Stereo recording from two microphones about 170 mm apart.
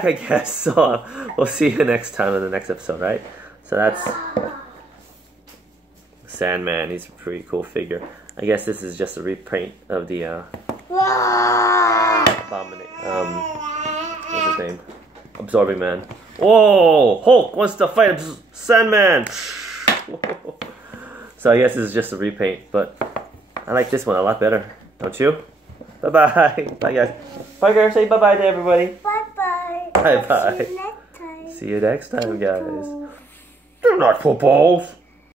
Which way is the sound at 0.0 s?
5° right (ahead or behind).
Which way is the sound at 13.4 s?
45° right (ahead or behind).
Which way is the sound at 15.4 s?
10° right (ahead or behind).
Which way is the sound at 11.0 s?
20° left (ahead or behind).